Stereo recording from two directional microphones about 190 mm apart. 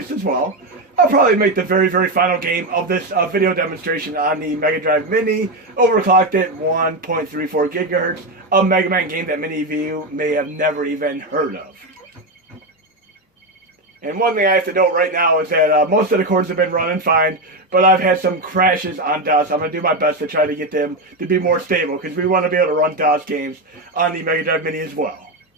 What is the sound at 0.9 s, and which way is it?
A man's voice, 50° right (ahead or behind).